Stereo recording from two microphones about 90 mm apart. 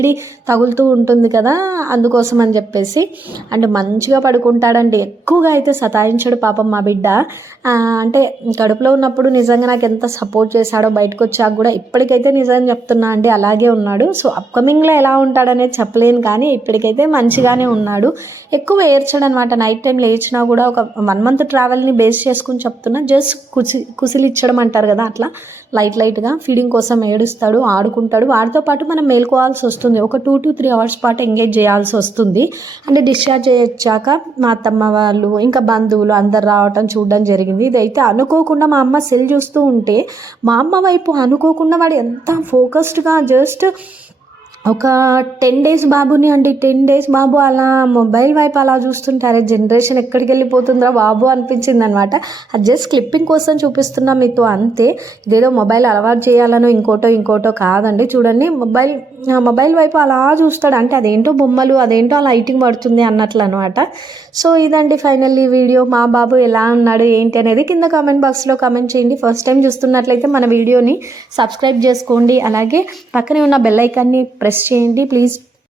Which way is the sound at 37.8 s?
35° right (ahead or behind).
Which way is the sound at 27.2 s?
25° right (ahead or behind).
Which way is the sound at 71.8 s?
40° right (ahead or behind).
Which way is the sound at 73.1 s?
10° right (ahead or behind).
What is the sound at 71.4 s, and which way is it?
A woman's voice, 60° right (ahead or behind).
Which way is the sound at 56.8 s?
25° right (ahead or behind).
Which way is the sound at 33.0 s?
65° right (ahead or behind).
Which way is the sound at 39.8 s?
45° right (ahead or behind).